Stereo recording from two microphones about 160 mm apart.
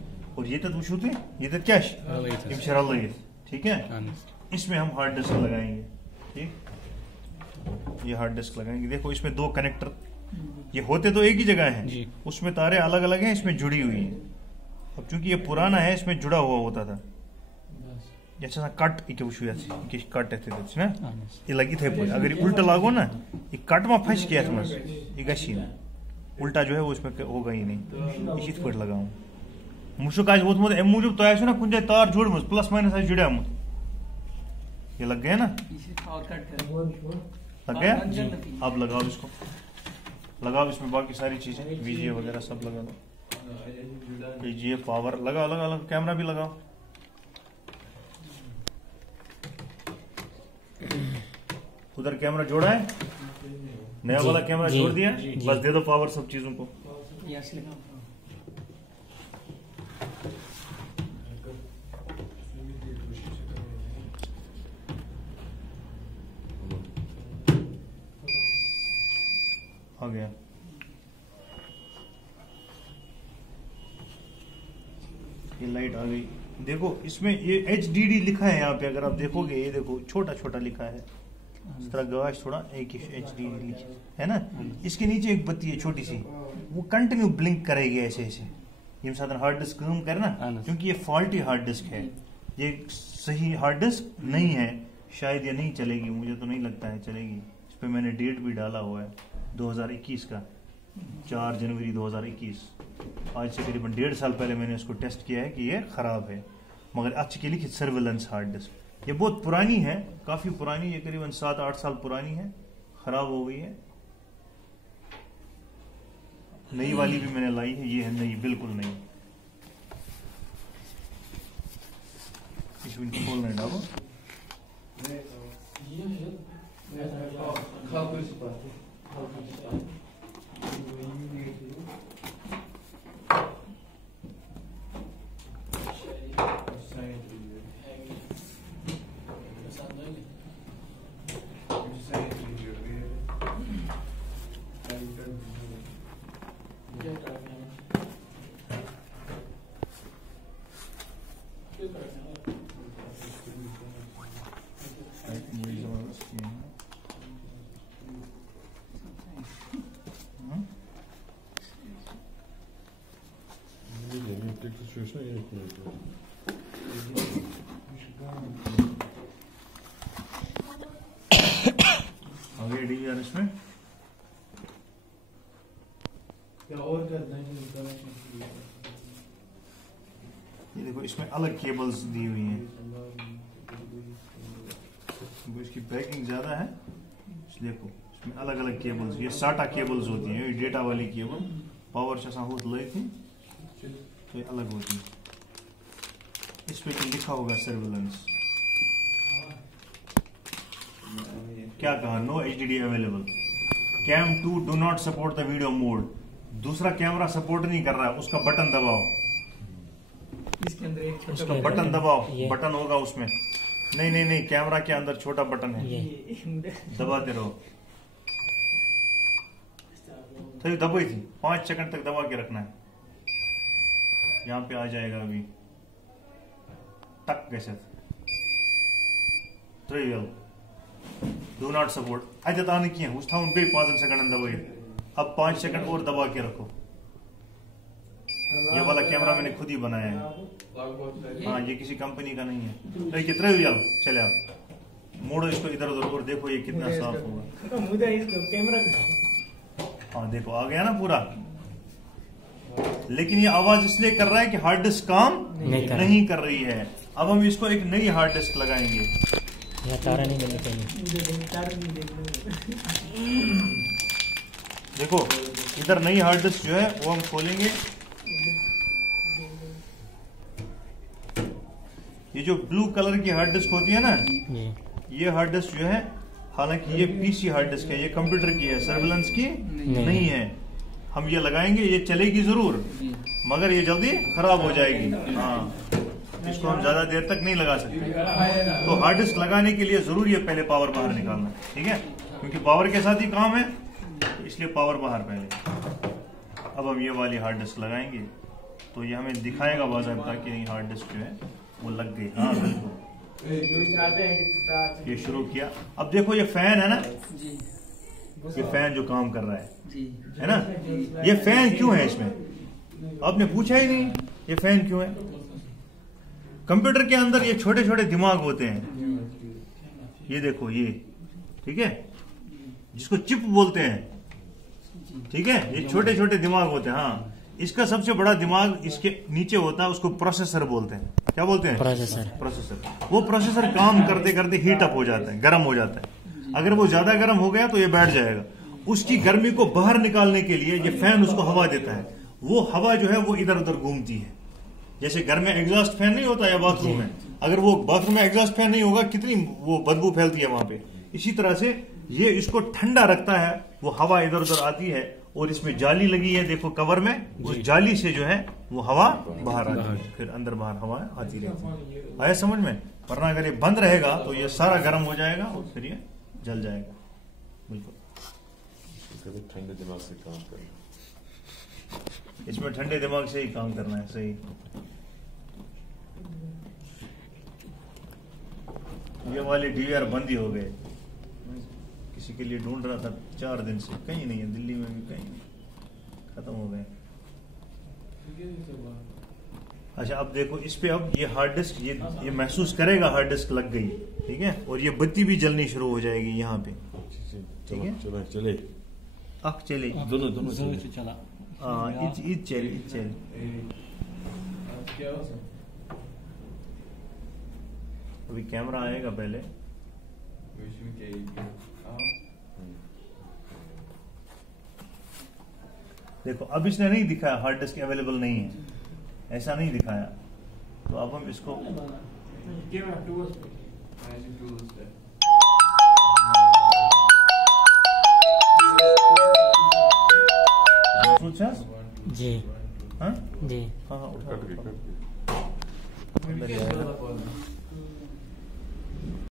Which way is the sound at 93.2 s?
20° right (ahead or behind).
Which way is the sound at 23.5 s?
15° right (ahead or behind).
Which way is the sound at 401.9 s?
45° left (ahead or behind).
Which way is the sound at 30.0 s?
5° right (ahead or behind).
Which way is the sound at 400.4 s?
80° left.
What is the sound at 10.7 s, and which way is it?
A man's voice, 15° right (ahead or behind).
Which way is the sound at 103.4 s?
15° right (ahead or behind).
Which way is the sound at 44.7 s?
10° right (ahead or behind).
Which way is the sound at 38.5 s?
15° right (ahead or behind).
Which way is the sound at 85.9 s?
20° right (ahead or behind).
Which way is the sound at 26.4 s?
15° right (ahead or behind).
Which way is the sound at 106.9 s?
20° right (ahead or behind).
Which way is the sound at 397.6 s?
25° right (ahead or behind).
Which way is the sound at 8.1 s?
15° right (ahead or behind).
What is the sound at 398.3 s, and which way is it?
A man's voice, 45° right (ahead or behind).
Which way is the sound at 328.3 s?
20° right (ahead or behind).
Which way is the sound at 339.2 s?
40° right (ahead or behind).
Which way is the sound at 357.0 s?
20° right (ahead or behind).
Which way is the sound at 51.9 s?
20° right (ahead or behind).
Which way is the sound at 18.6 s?
10° right (ahead or behind).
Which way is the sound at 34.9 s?
20° right (ahead or behind).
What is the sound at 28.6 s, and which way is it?
Speech, 15° right (ahead or behind).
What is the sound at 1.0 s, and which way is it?
A man's voice, 25° right (ahead or behind).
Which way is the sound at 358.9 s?
20° right (ahead or behind).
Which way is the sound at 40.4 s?
15° right (ahead or behind).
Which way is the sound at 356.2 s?
5° left (ahead or behind).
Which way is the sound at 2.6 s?
15° right (ahead or behind).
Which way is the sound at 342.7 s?
20° right (ahead or behind).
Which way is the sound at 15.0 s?
15° right (ahead or behind).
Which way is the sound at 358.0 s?
5° right (ahead or behind).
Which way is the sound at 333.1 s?
20° right (ahead or behind).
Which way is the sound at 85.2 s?
Centre (ahead or behind).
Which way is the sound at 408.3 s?
20° right (ahead or behind).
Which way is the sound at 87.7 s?
25° right (ahead or behind).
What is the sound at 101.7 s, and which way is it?
A man's voice, 5° right (ahead or behind).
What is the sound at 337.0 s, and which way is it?
Speech, 25° right (ahead or behind).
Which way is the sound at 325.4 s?
20° right (ahead or behind).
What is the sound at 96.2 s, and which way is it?
A man's voice, 15° right (ahead or behind).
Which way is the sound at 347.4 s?
40° right (ahead or behind).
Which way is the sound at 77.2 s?
20° right (ahead or behind).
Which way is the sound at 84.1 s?
15° right (ahead or behind).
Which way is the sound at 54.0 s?
30° right (ahead or behind).